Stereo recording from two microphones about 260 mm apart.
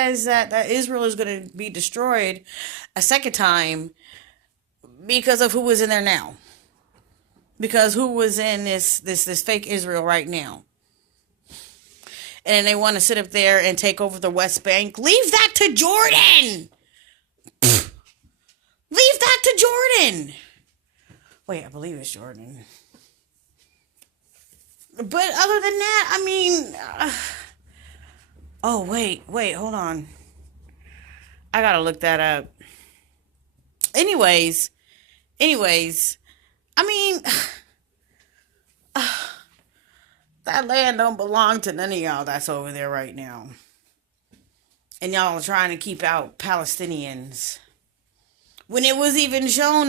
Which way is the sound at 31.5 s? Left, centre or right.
Right.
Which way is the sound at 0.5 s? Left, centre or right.
Right.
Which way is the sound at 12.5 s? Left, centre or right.
Centre.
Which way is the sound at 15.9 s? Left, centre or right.
Right.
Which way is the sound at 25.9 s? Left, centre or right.
Right.